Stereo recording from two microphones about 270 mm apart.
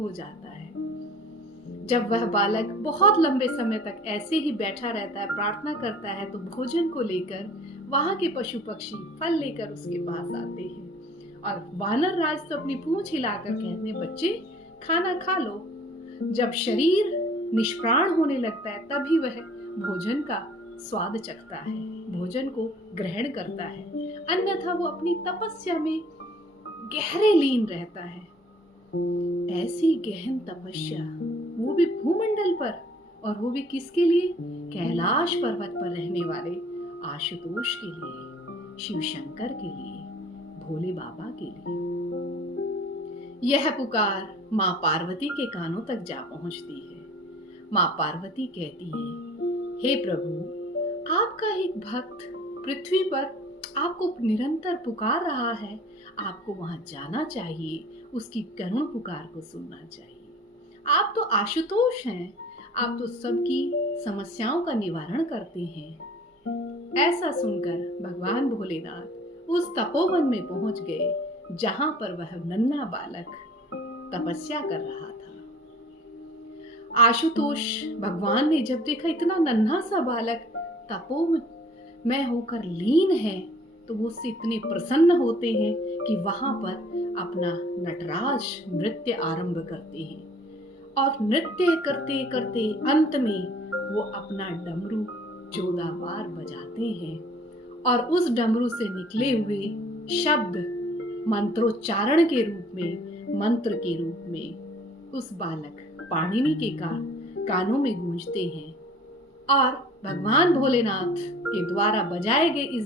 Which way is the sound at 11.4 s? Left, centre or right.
Left.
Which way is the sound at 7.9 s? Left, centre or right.
Left.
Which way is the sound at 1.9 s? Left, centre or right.
Left.